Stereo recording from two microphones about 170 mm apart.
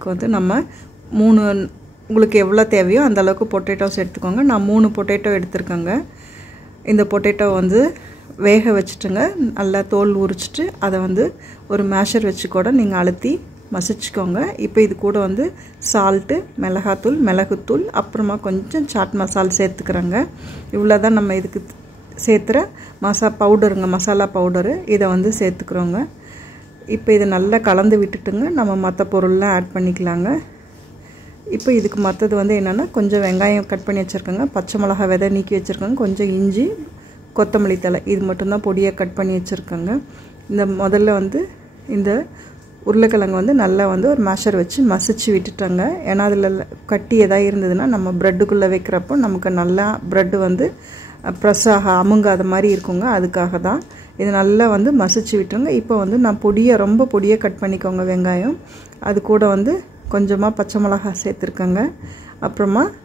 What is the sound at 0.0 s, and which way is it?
Speech, 10° right (ahead or behind).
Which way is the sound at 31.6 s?
20° right (ahead or behind).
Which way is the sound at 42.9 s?
20° right (ahead or behind).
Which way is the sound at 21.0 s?
15° right (ahead or behind).